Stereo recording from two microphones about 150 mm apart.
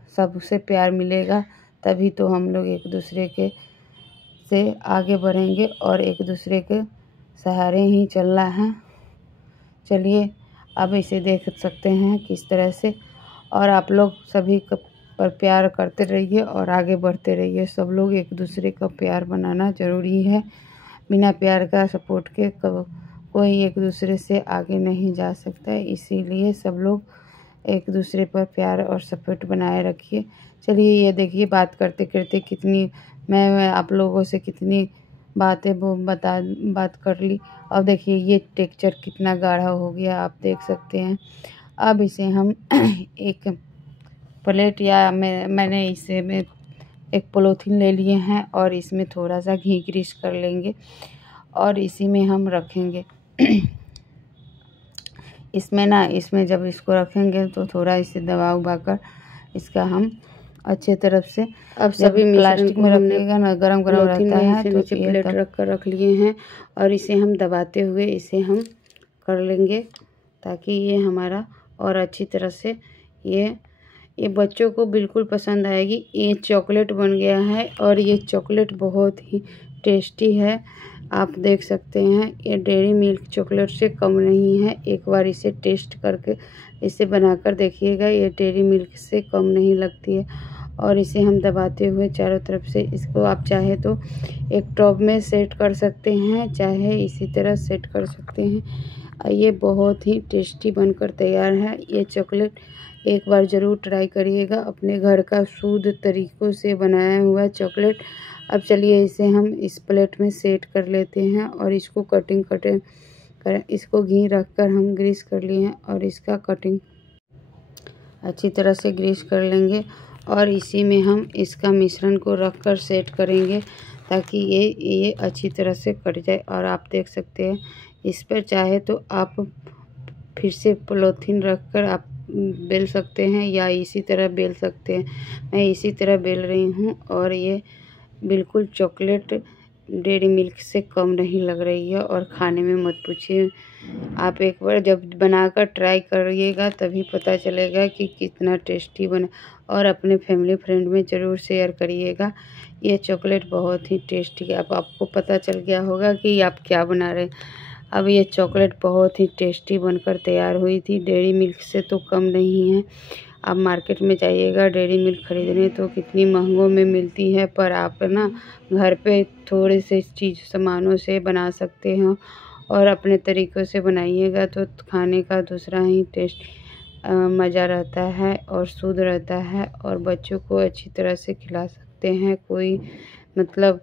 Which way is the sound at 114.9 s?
20° left (ahead or behind).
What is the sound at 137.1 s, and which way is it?
Speech, 20° left (ahead or behind).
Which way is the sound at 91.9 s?
20° left (ahead or behind).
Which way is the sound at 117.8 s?
25° left (ahead or behind).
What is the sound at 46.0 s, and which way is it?
A woman's voice, 10° left (ahead or behind).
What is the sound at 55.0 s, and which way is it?
A woman's voice, 15° left (ahead or behind).